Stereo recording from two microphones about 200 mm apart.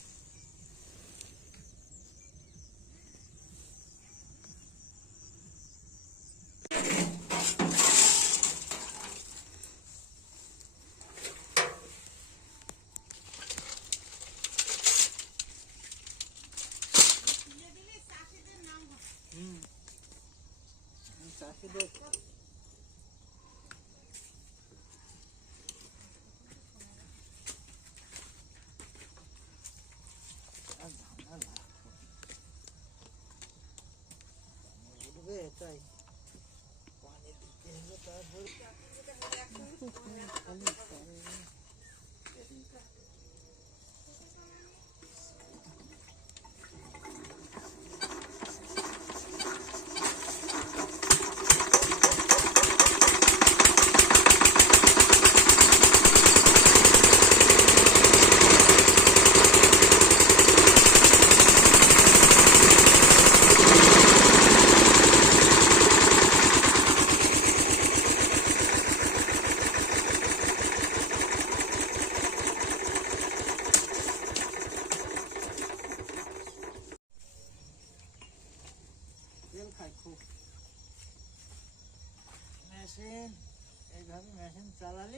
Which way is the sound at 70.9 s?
40° right (ahead or behind).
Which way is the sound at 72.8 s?
40° right (ahead or behind).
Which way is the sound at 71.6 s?
50° right (ahead or behind).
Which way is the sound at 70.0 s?
50° right (ahead or behind).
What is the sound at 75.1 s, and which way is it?
Sewing machine, 60° right (ahead or behind).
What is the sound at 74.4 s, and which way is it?
Engine, 40° right (ahead or behind).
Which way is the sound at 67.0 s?
25° right (ahead or behind).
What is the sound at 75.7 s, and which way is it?
Sewing machine, 55° right (ahead or behind).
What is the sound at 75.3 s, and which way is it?
Sewing machine, 35° right (ahead or behind).